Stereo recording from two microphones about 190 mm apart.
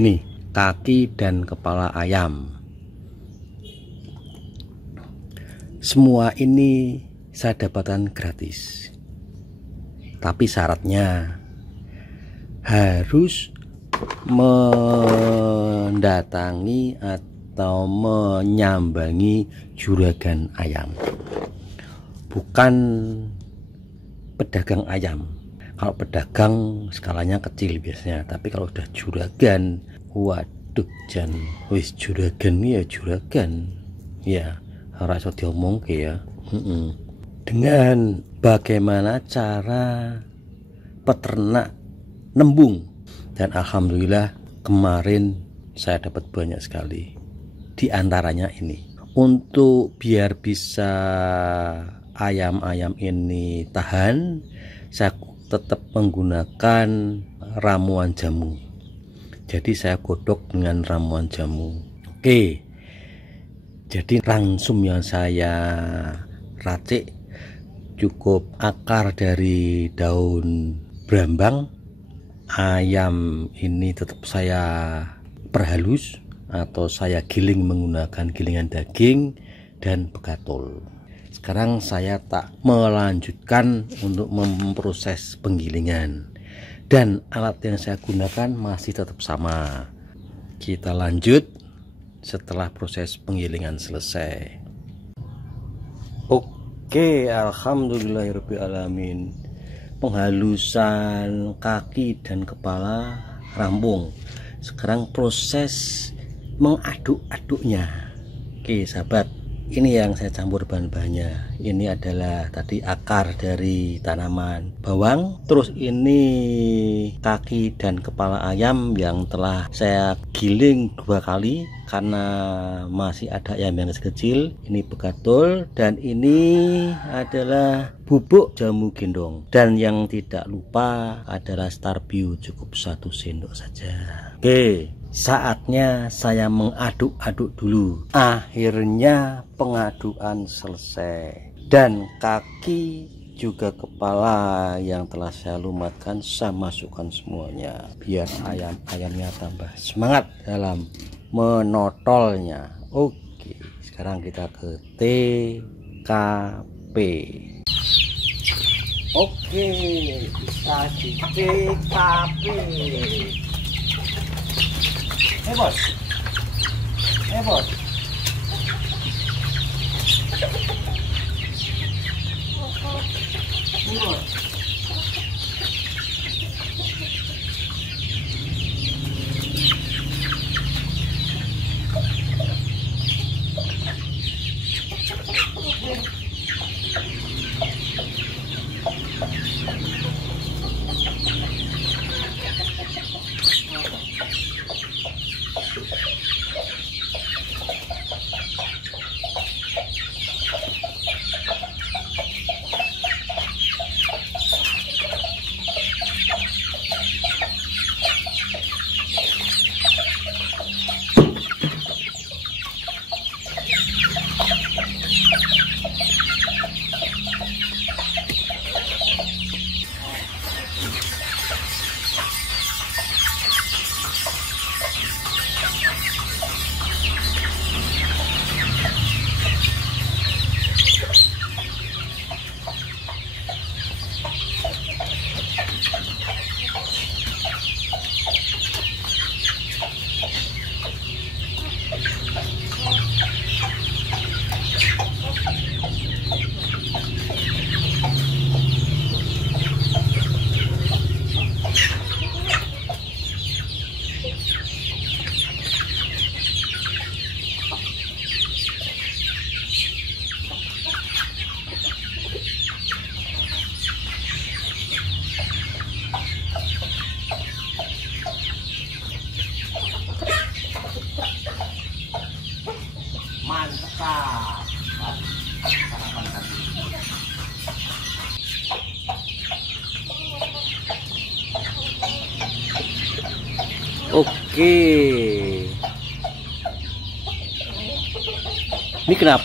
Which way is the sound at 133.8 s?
5° left (ahead or behind).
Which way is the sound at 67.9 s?
10° right (ahead or behind).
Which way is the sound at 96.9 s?
10° left (ahead or behind).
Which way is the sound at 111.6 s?
Centre (ahead or behind).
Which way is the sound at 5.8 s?
Centre (ahead or behind).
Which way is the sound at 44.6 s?
Centre (ahead or behind).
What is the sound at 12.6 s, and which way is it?
Speech, 5° left (ahead or behind).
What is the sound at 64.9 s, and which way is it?
Speech, 5° left (ahead or behind).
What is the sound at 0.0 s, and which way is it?
Speech, 5° left (ahead or behind).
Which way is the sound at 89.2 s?
5° left (ahead or behind).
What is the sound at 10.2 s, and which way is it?
Speech, 5° left (ahead or behind).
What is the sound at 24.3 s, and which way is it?
Speech, 5° left (ahead or behind).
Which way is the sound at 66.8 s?
Centre (ahead or behind).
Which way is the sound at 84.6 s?
5° left (ahead or behind).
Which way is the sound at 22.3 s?
Centre (ahead or behind).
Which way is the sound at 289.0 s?
5° right (ahead or behind).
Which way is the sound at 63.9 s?
Centre (ahead or behind).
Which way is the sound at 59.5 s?
Centre (ahead or behind).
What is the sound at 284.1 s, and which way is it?
Chicken, 10° right (ahead or behind).